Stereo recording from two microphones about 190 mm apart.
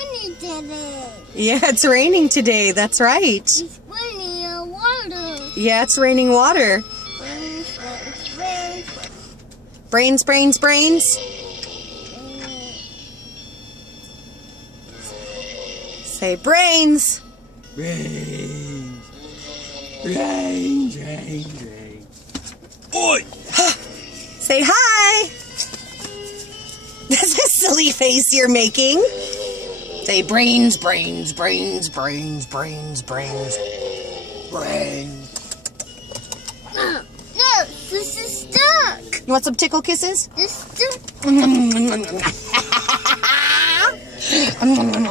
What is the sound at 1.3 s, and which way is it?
A woman's voice, 15° right (ahead or behind).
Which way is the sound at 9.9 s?
15° right (ahead or behind).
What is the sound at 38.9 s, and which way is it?
Speech, 10° right (ahead or behind).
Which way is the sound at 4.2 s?
Centre (ahead or behind).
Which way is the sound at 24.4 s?
15° right (ahead or behind).